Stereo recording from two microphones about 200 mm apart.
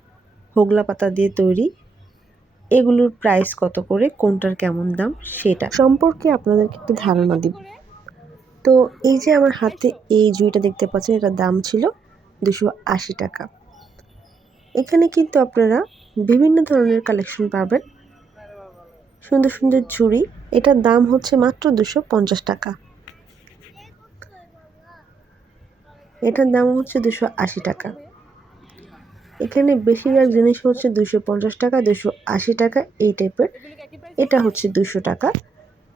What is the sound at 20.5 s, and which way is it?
Speech, 25° right (ahead or behind).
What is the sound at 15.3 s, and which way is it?
A woman's voice, 5° left (ahead or behind).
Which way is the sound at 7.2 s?
Centre (ahead or behind).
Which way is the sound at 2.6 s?
5° left (ahead or behind).